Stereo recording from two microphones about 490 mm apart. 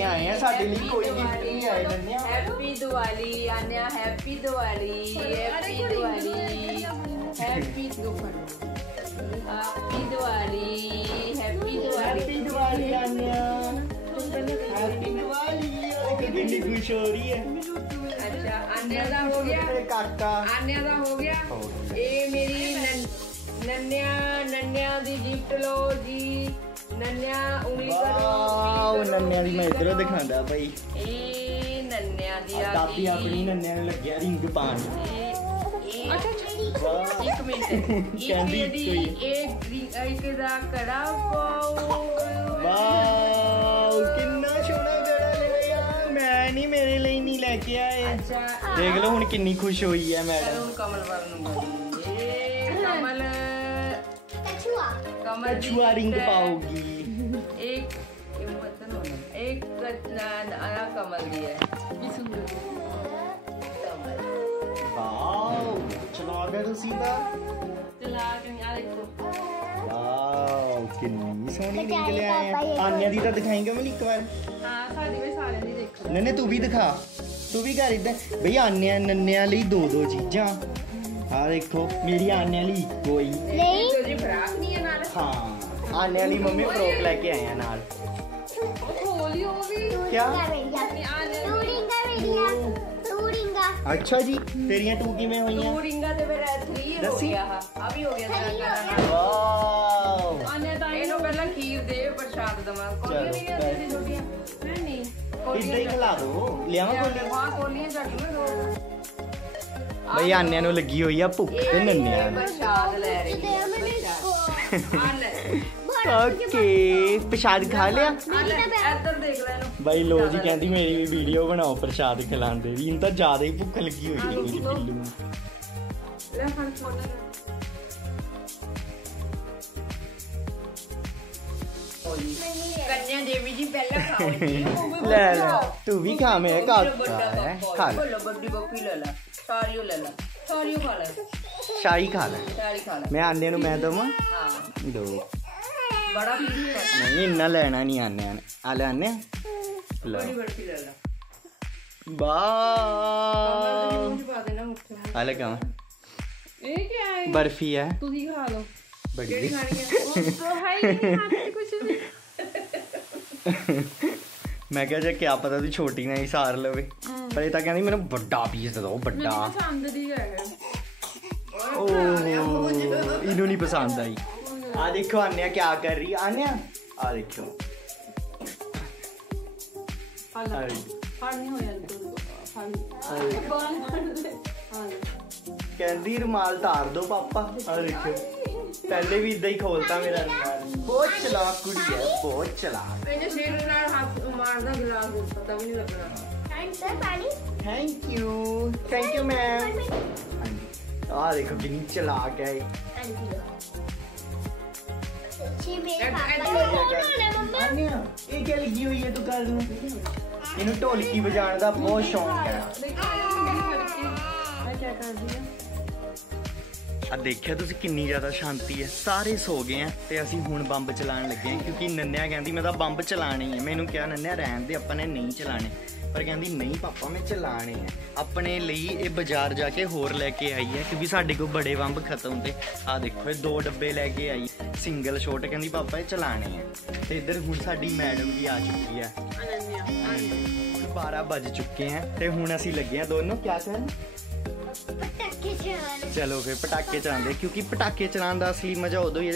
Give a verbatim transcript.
ਆਏ ਆ ਸਾਡੇ ਲਈ ਕੋਈ ਗਿਫਟ ਨਹੀਂ ਆਏ ਨੰਨਿਆ happy Diwali ਆਨਿਆ happy Diwali happy Diwali happy Diwali happy Diwali happy Diwali Diwali ਆਨਿਆ happy Diwali कितनी खुश हो रही है। अच्छा आन्या दा हो गया काका आन्या दा हो गया ये मेरी नन्या नन्या दी गिफ्ट लो जी नन्या उंगली करो वाओ नन्या दी मैं इधर दिखांदा भाई ए नन्या दी आ दादी अपनी नन्या ने लग गया रिंग पान अच्छा एक मिनट ये दी एक एक दा कड़ा वाओ कितना सोना गड़ा लिया मैं नहीं मेरे लिए नहीं लेके आए। अच्छा देख लो हुन कितनी खुश हुई है मैडम कमल वाल नु ये कमल कछुआ कमल कछुआ रिंग पाओगी एक मतलब एक कचना कमल दी है की सुंदर कमल वाओ चलो आगे सीधा चला के आ देखो वाओ कितनी सोनी रिंग ले आए हैं। आन्या दी तो दिखाएंगे मैं एक बार हां साडी में सारे दी देखो नन्ने तू भी दिखा तू भी कर इधर भई आन्या नन्ने ਲਈ दो दो चीजां आ देखो मेरी आन्या ਲਈ कोई नहीं तेरी फ्रॉक नहीं है नाल हां आन्या ਲਈ मम्मी फ्रॉक लेके आए हैं नाल खोली हो भी क्या तू रिंगा मेरिया तू रिंगा अच्छा जी तेरियां टू किवें होईयां तू रिंगा ते मेरा थ्री हो गया हां अभी हो गया वाओ आन्या दा इनो पहला खीर दे प्रसाद दमा कोई नहीं है तेरी छोटियां नहीं नहीं इधर ही खिला दो लियावा कोली हां कोलियां जाके मैं दो भई आन्या नु लगी हुई है भूख ते नन्या प्रसाद ले रही है आ ले ओके प्रसाद खा लिया इधर देख ले नो भाई लो जी कहंदी मेरी भी वीडियो बनाओ प्रसाद खिलांदे दी इन तो ज्यादा ही भूख लगी हुई है कुछ बिल्लू ले फड़ छोड़ कन्या देवी जी पहले खाओ जी ले ले तू भी खा मेरे काका है खा ले बड्डी बप्पी ले ले सारियो ले ले सारियो खा ले शाही खा ले शाही खा ले मैं आने नु मैं दवा हां दो बड़ा भी नहीं इतना लेना नहीं आने आ ले आने बड़ी बर्फी ले ले वाह पा देना मुट्ठी आ ले कहां ये क्या है बर्फी है तू ही खा लो बड़ी खानी है वो तो है ही नहीं कुछ नहीं मैं क्या जे क्या पता तू छोटी ना ही सार लवे पर ये तो कहंदी मैंने बड़ा पीस दो बड़ा पसंद दी है ओ इनो नहीं पसंद आई आ देखो आन्या क्या कर रही है आन्या आ देखो हां नहीं होया हां कहंदी रुमाल तार दो पापा आ देखो पहले भी इदा ही खोलता मेरा रुमाल बहुत चलाक कुड़ी है बहुत चलाक मैंने सिर नाल हाथ मारदा गिलास पता भी नहीं लगना थैंक सर पानी thank you thank you ma'am आ देखो कितनी चलाक है थैंक यू अच्छी मेरे पापा आन्या ये क्या लगी हुई है तू कर इनु ढोलकी बजाने दा बहुत शौक है मैं क्या कर दी आ देखिया तुसी कितनी ज्यादा शांति है सारे सो गए हैं ते असी हुण बंब चलाने लगे हैं क्योंकि नन्या कहंदी मैं तो बंब चलाने ही है मैनू क्या नन्या रहन दे अपने नहीं चलाने पर कहंदी नहीं पापा मैं चलाने हैं अपने लिए ये बाजार जाके होर लेके आई है क्योंकि साडे को बड़े बंब खत्म थे आ देखो ये दो डब्बे लेके आई सिंगल शॉट कहंदी पापा ये चलाने हैं ते इधर हुण साडी मैडम भी आ चुकी है बारह बज चुके हैं ते हुण असी लगे हैं दोनों क्या करन चलो फिर पटाखे चलाते क्योंकि पटाखे चलाने का असली मजा उदों ही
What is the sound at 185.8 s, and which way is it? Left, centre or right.
Speech, centre.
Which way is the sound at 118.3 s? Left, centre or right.
Centre.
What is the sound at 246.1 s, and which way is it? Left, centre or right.
Speech, centre.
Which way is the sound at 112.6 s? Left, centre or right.
Centre.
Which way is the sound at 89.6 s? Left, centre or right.
Centre.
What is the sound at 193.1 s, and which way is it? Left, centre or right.
Speech, centre.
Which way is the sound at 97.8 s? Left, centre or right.
Centre.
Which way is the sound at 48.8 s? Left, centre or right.
Centre.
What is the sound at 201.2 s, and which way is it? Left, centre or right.
Speech, centre.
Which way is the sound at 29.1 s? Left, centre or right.
Centre.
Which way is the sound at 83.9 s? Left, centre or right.
Centre.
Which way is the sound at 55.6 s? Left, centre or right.
Centre.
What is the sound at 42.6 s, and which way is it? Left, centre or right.
Music, centre.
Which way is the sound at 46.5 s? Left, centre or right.
Centre.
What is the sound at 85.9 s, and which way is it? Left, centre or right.
Speech, centre.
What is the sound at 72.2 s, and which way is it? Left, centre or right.
Speech, centre.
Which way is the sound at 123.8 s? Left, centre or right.
Centre.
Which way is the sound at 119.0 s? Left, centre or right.
Centre.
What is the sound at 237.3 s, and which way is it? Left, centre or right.
Speech, centre.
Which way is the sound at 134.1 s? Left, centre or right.
Centre.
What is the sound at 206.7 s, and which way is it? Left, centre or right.
Music, centre.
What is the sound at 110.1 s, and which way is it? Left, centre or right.
A child's voice, centre.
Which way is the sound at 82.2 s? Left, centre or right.
Centre.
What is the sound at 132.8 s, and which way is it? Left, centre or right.
Speech, centre.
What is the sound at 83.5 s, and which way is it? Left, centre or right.
A child's voice, centre.